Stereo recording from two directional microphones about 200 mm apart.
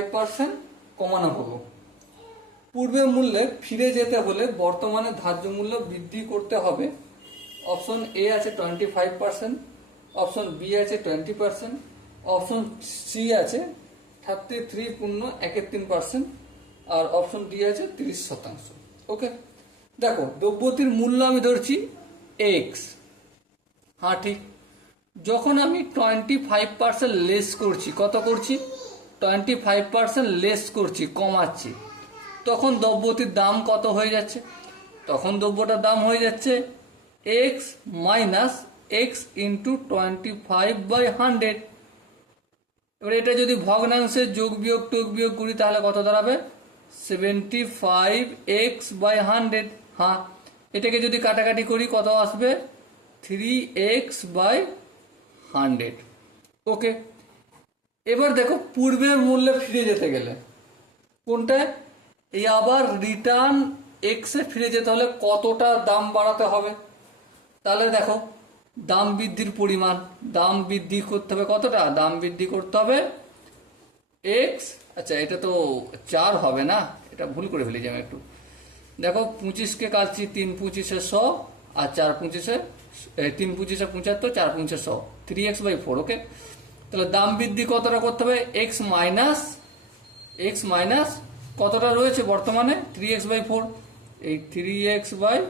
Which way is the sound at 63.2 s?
50° right (ahead or behind).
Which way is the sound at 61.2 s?
35° right (ahead or behind).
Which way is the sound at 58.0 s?
50° right (ahead or behind).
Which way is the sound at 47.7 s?
45° right (ahead or behind).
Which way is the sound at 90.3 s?
45° right (ahead or behind).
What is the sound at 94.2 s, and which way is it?
Speech, 45° right (ahead or behind).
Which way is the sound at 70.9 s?
45° right (ahead or behind).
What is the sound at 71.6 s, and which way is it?
Speech, 45° right (ahead or behind).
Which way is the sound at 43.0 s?
45° right (ahead or behind).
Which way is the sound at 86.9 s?
45° right (ahead or behind).